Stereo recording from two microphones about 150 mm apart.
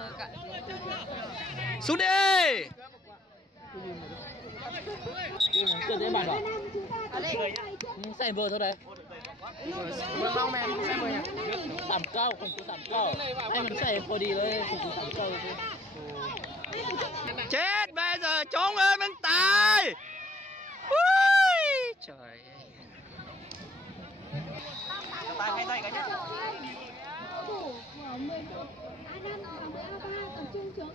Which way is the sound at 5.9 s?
55° left (ahead or behind).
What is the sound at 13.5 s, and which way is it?
Speech, 60° left (ahead or behind).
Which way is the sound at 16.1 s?
55° left (ahead or behind).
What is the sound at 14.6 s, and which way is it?
Speech, 45° left (ahead or behind).